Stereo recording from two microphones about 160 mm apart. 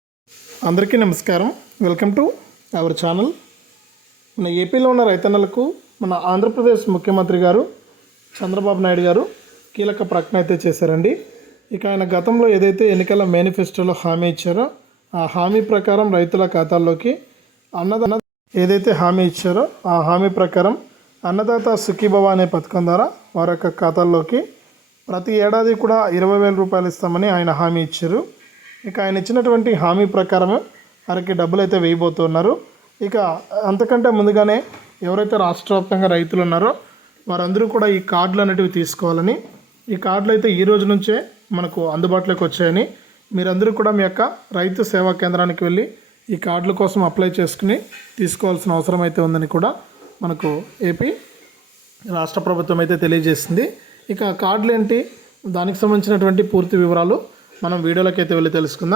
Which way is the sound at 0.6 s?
50° right (ahead or behind).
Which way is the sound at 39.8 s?
25° right (ahead or behind).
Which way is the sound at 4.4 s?
40° right (ahead or behind).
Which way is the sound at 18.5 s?
20° right (ahead or behind).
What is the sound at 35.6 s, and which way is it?
Speech, 10° left (ahead or behind).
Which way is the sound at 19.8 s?
20° right (ahead or behind).